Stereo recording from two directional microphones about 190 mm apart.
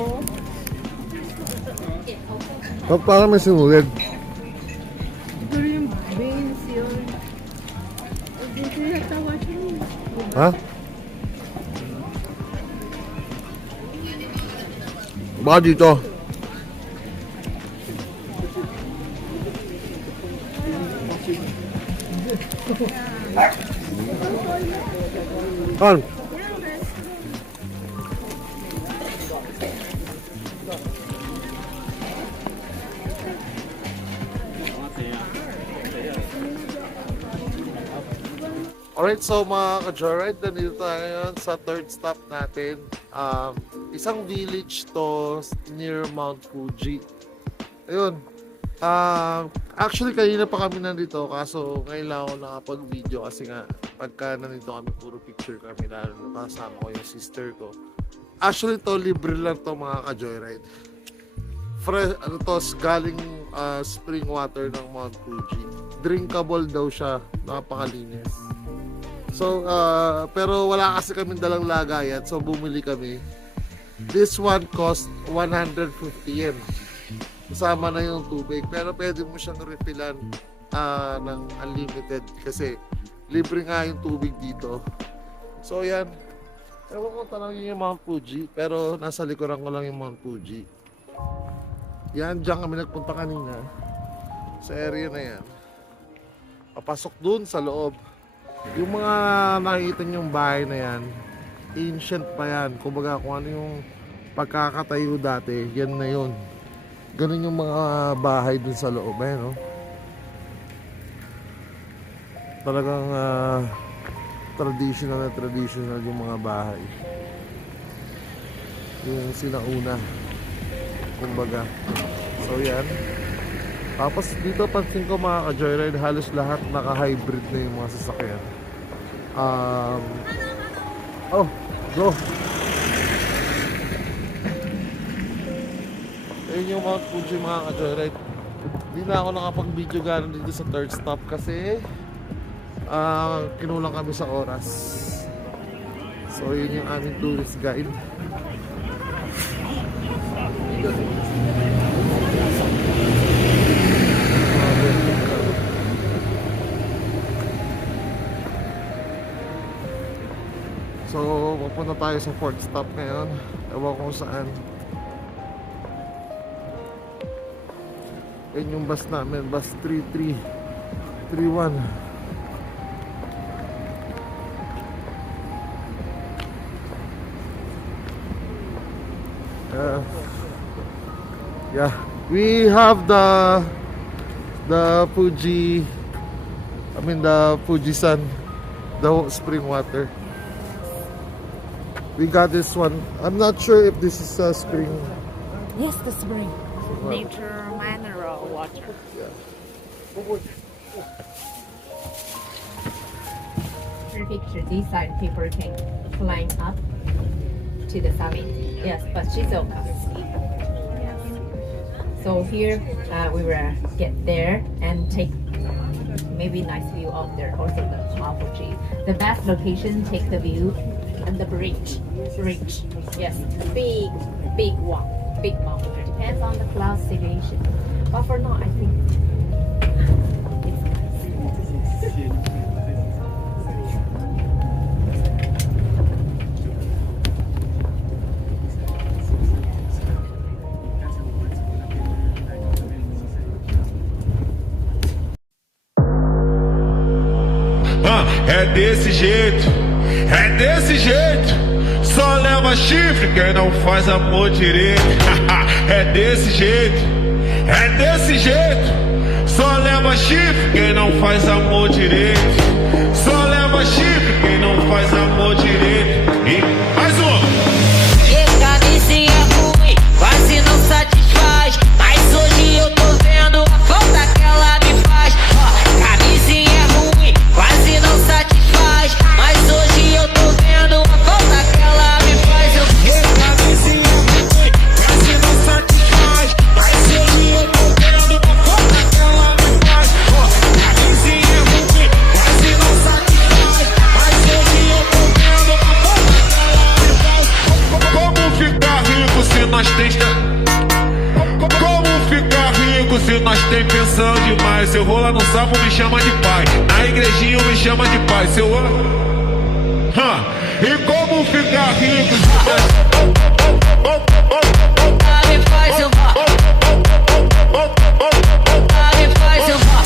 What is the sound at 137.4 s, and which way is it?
Speech, centre (ahead or behind).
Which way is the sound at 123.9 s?
15° left (ahead or behind).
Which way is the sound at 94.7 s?
5° left (ahead or behind).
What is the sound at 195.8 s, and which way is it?
Speech, 25° right (ahead or behind).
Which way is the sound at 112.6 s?
10° left (ahead or behind).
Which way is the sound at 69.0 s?
5° right (ahead or behind).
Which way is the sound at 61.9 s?
Centre (ahead or behind).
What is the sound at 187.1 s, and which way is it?
Speech, 5° left (ahead or behind).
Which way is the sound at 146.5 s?
10° left (ahead or behind).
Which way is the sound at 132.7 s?
45° left (ahead or behind).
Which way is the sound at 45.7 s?
Centre (ahead or behind).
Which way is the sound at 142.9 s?
5° left (ahead or behind).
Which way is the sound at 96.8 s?
5° left (ahead or behind).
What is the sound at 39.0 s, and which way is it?
Speech, centre (ahead or behind).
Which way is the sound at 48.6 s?
5° right (ahead or behind).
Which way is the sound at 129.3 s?
15° left (ahead or behind).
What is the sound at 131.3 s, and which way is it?
Speech, 15° left (ahead or behind).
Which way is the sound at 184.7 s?
5° left (ahead or behind).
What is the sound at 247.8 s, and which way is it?
Music, centre (ahead or behind).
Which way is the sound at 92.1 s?
5° left (ahead or behind).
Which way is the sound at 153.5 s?
50° left (ahead or behind).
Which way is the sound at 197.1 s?
15° right (ahead or behind).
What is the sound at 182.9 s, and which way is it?
Speech, 5° left (ahead or behind).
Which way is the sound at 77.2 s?
5° right (ahead or behind).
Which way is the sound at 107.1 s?
20° left (ahead or behind).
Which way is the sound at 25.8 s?
15° right (ahead or behind).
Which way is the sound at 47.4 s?
Centre (ahead or behind).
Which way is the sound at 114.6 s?
15° left (ahead or behind).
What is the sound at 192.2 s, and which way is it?
Speech, 15° left (ahead or behind).